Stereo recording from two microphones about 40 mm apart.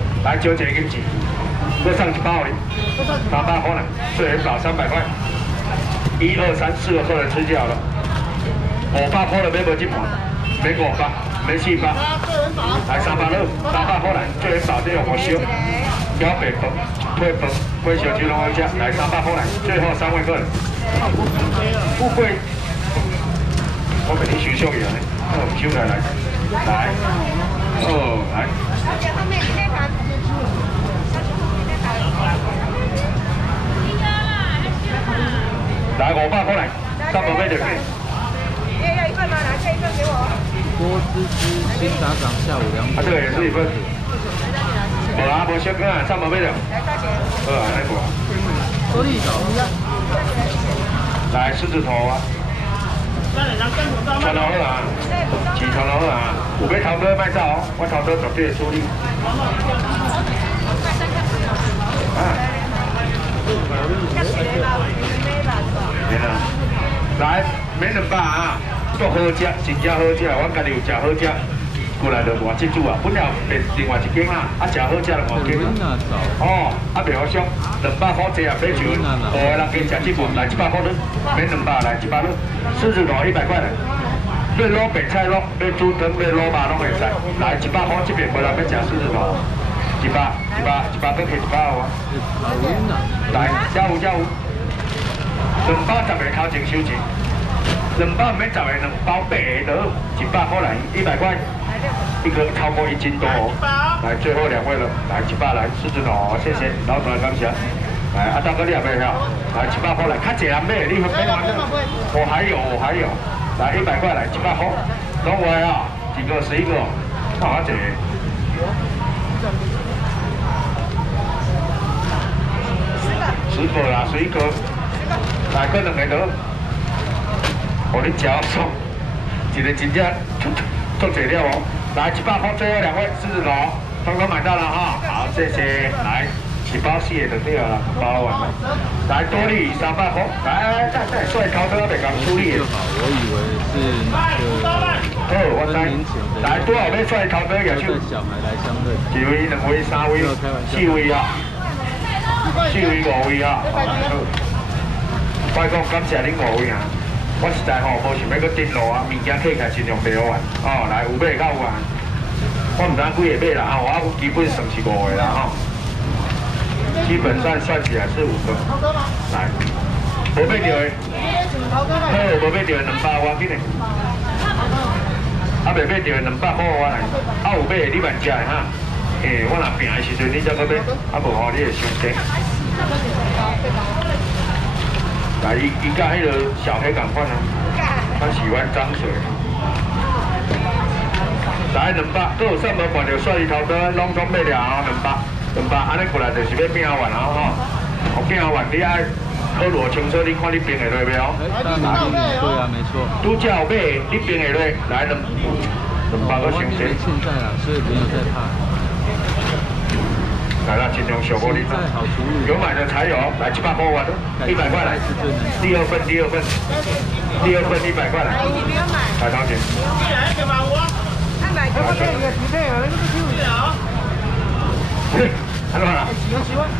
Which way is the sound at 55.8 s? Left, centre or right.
Centre.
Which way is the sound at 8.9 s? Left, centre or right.
Centre.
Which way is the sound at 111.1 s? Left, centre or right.
Left.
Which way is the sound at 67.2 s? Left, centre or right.
Centre.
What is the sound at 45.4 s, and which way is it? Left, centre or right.
Speech, centre.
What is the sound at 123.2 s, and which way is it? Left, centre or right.
Speech, centre.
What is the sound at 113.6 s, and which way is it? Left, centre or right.
Speech, centre.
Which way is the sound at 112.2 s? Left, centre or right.
Centre.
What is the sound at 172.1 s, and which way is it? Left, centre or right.
Speech, centre.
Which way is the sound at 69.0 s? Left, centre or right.
Centre.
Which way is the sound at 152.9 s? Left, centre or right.
Centre.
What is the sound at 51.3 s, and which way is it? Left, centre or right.
Speech, centre.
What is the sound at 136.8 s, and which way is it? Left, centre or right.
Speech, centre.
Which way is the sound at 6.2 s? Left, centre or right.
Centre.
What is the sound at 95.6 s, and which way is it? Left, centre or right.
Speech, centre.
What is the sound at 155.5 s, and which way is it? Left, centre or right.
Speech, centre.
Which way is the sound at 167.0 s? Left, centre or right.
Centre.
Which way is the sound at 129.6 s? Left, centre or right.
Centre.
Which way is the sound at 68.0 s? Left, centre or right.
Centre.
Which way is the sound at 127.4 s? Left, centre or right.
Centre.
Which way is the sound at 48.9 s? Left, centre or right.
Left.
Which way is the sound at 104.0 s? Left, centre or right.
Centre.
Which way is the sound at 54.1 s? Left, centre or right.
Centre.